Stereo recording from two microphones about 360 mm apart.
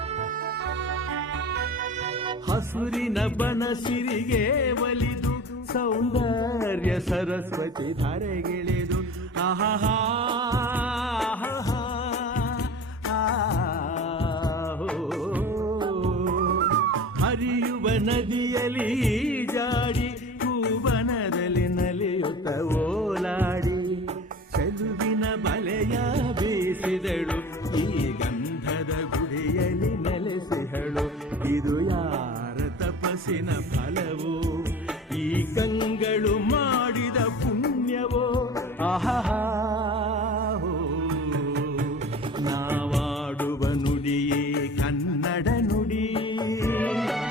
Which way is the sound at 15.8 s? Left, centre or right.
Centre.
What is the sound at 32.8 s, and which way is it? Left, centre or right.
Music, right.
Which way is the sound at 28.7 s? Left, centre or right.
Left.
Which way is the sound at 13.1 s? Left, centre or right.
Left.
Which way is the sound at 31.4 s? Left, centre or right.
Centre.